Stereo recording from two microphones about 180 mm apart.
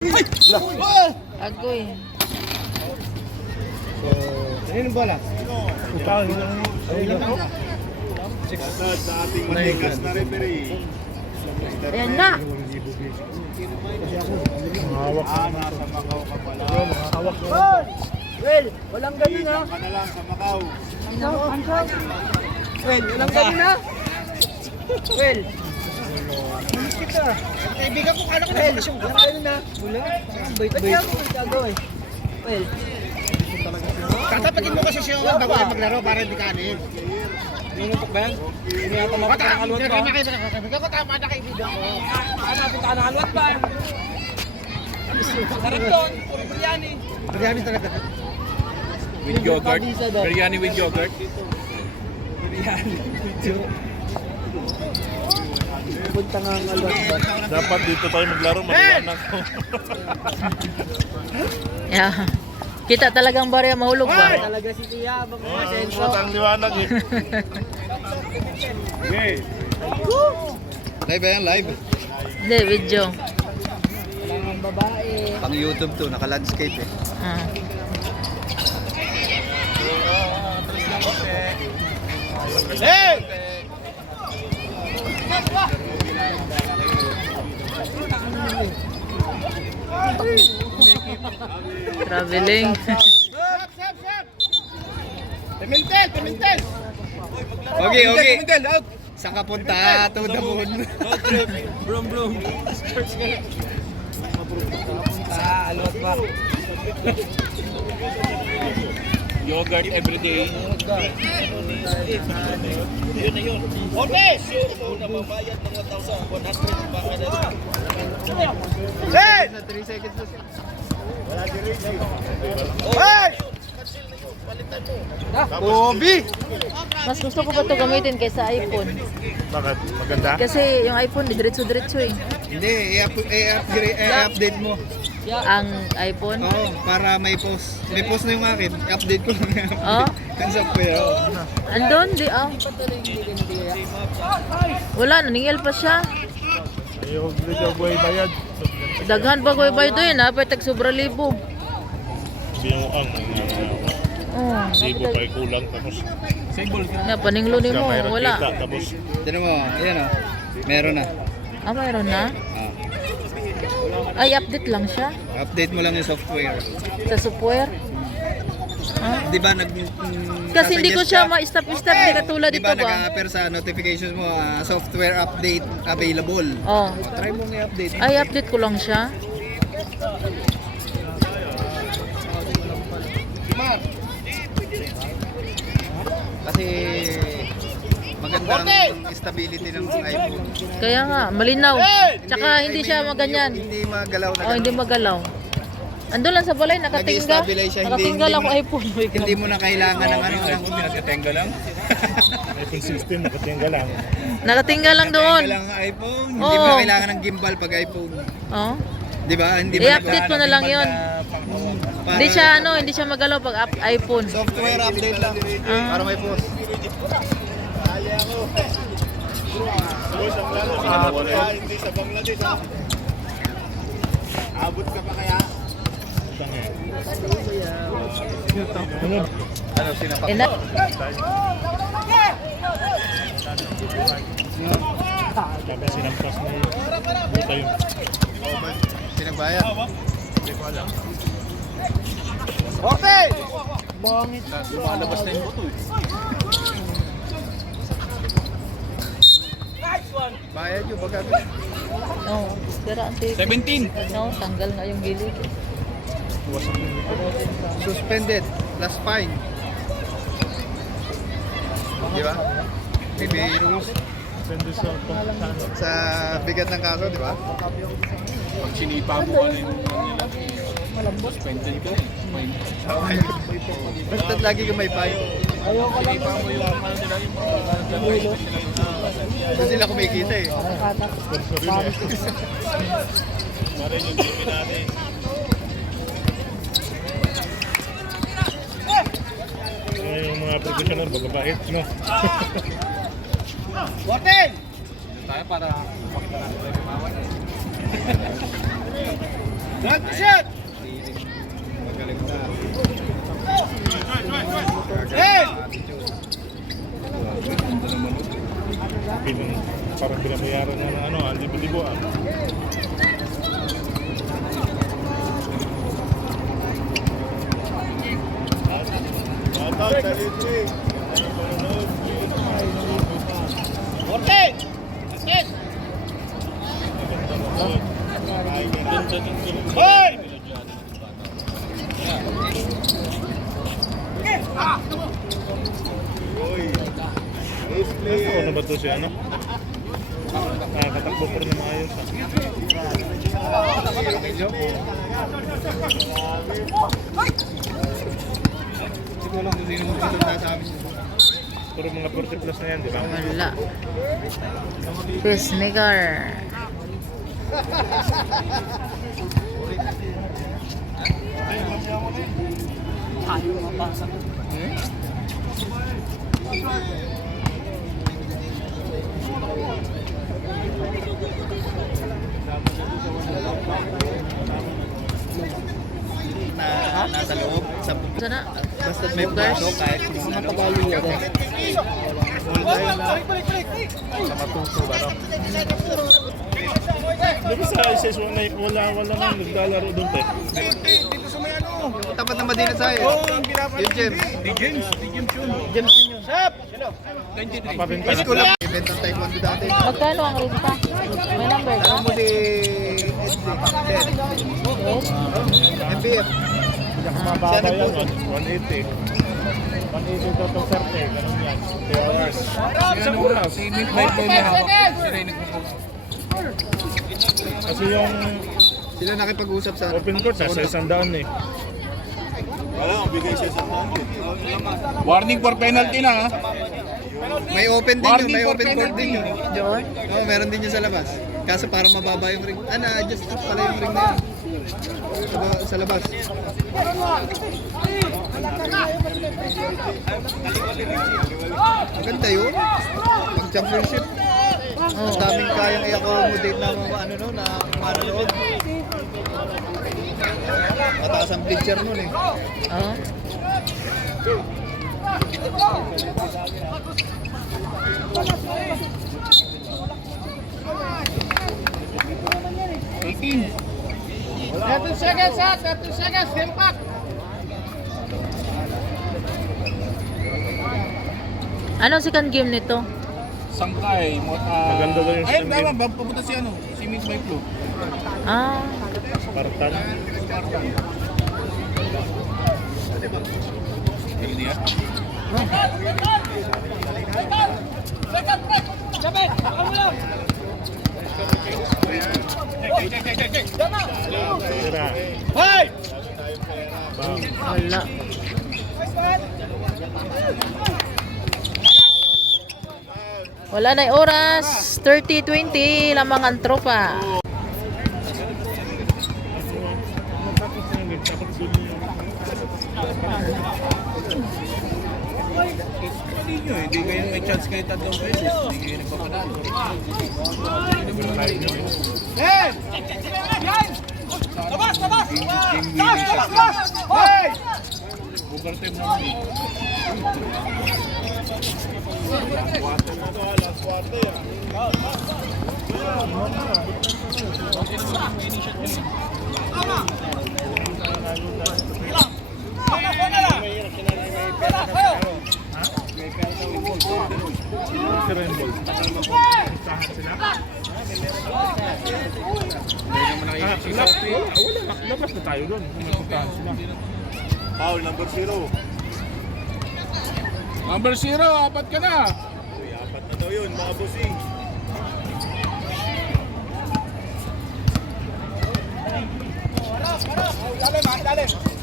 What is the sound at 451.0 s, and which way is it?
Speech, 50° right (ahead or behind).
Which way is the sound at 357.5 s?
15° left (ahead or behind).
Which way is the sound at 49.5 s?
30° right (ahead or behind).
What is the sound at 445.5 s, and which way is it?
Speech, 15° right (ahead or behind).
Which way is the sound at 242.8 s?
20° right (ahead or behind).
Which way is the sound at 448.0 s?
35° right (ahead or behind).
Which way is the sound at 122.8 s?
20° right (ahead or behind).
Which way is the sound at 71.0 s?
55° right (ahead or behind).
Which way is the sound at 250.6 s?
10° right (ahead or behind).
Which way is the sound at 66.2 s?
35° right (ahead or behind).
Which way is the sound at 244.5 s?
20° right (ahead or behind).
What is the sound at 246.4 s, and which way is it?
Basketball bounce, 20° right (ahead or behind).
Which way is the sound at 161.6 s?
5° right (ahead or behind).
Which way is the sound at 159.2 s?
65° right (ahead or behind).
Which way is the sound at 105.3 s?
50° right (ahead or behind).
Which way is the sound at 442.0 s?
60° right (ahead or behind).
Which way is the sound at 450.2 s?
70° right (ahead or behind).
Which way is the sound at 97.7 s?
70° right (ahead or behind).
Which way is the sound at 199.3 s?
60° right (ahead or behind).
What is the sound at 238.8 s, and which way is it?
Basketball bounce, 25° right (ahead or behind).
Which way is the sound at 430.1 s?
70° right (ahead or behind).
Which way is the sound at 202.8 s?
50° right (ahead or behind).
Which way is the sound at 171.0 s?
5° left (ahead or behind).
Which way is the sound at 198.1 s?
Centre (ahead or behind).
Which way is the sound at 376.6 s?
80° right.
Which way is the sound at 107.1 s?
60° right (ahead or behind).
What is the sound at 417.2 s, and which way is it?
Basketball bounce, 60° right (ahead or behind).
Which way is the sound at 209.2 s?
75° right (ahead or behind).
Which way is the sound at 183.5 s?
55° right (ahead or behind).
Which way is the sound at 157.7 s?
25° right (ahead or behind).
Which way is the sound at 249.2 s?
5° right (ahead or behind).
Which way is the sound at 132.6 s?
55° right (ahead or behind).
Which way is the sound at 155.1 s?
45° right (ahead or behind).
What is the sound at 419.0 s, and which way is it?
Speech, 70° right (ahead or behind).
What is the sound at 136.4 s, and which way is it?
Speech, 65° right (ahead or behind).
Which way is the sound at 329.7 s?
50° right (ahead or behind).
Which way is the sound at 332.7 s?
20° right (ahead or behind).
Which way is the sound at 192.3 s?
10° left (ahead or behind).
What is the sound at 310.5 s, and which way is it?
Speech, 45° right (ahead or behind).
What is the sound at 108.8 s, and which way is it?
Run, 60° right (ahead or behind).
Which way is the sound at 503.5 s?
10° right (ahead or behind).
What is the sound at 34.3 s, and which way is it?
Speech, 80° right.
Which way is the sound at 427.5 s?
75° right (ahead or behind).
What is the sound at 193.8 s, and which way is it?
Speech, 15° right (ahead or behind).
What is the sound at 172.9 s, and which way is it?
Speech, 80° right.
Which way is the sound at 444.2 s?
55° left (ahead or behind).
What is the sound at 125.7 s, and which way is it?
Speech, centre (ahead or behind).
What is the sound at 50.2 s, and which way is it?
Speech, 65° right (ahead or behind).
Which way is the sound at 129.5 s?
20° right (ahead or behind).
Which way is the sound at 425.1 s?
40° right (ahead or behind).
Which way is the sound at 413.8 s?
45° right (ahead or behind).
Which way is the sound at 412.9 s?
60° right (ahead or behind).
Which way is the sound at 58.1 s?
40° right (ahead or behind).